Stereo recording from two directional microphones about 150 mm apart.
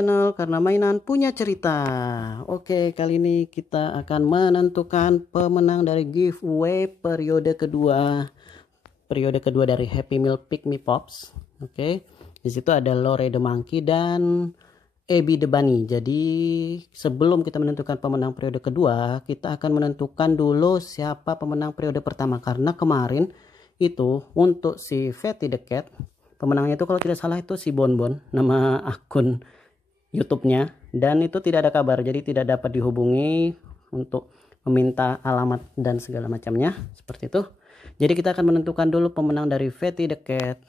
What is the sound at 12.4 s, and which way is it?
Speech, 55° left (ahead or behind).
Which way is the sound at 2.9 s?
40° left (ahead or behind).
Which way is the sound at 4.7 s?
50° left (ahead or behind).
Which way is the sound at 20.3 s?
25° left (ahead or behind).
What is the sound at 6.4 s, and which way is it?
Speech, 15° left (ahead or behind).